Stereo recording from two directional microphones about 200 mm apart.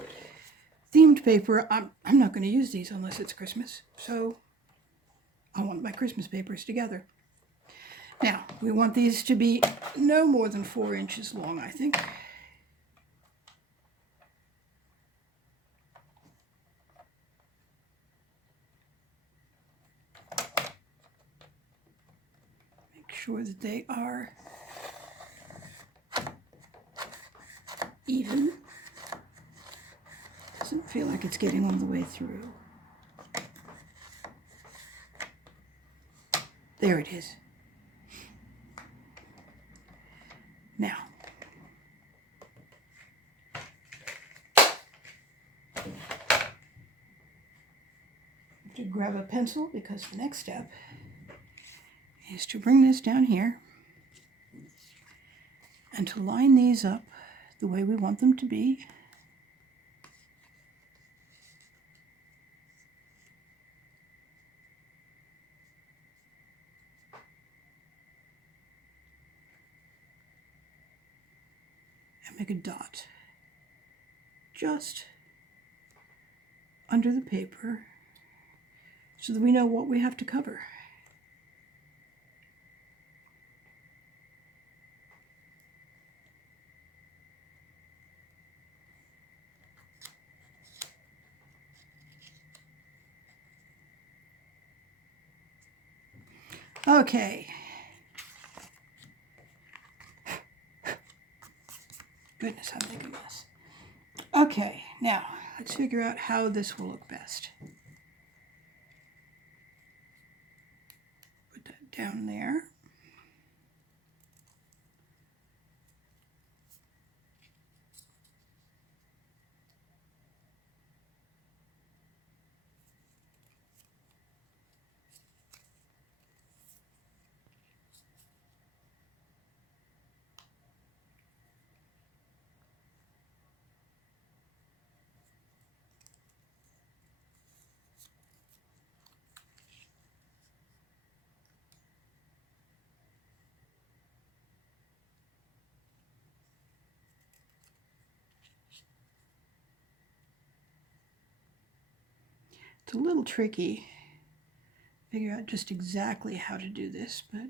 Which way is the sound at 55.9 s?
50° right (ahead or behind).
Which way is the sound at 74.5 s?
50° right (ahead or behind).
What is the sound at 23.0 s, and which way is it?
Speech, 50° right (ahead or behind).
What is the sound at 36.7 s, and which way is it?
Speech, 45° right (ahead or behind).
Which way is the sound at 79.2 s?
45° right (ahead or behind).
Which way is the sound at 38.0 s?
40° right (ahead or behind).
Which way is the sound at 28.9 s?
20° right (ahead or behind).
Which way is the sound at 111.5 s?
50° right (ahead or behind).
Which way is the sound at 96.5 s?
45° right (ahead or behind).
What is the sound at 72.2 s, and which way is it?
Speech, 50° right (ahead or behind).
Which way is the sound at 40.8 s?
45° right (ahead or behind).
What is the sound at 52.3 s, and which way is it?
Speech, 50° right (ahead or behind).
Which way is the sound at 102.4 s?
45° right (ahead or behind).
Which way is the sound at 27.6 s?
20° right (ahead or behind).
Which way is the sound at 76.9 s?
50° right (ahead or behind).